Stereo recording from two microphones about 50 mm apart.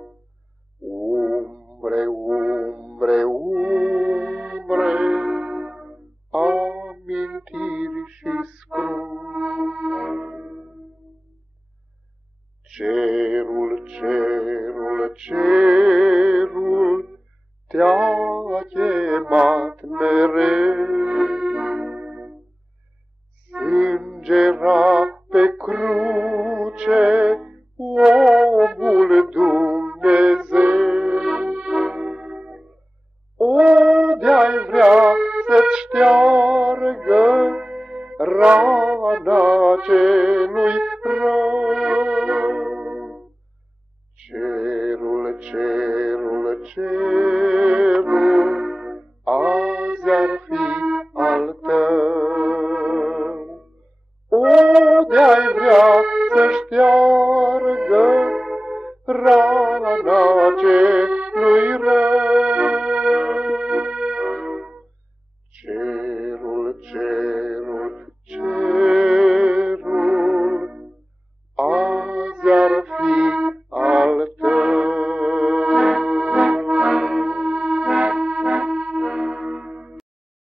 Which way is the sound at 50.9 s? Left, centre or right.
Centre.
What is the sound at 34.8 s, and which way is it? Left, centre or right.
Music, centre.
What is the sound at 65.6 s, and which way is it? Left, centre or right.
Mantra, centre.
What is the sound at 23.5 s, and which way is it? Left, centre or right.
Music, centre.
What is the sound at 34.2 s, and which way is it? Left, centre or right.
Mantra, centre.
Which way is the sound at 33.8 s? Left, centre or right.
Centre.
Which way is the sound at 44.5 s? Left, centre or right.
Centre.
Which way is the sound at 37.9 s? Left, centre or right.
Right.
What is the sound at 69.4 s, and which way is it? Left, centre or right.
Music, right.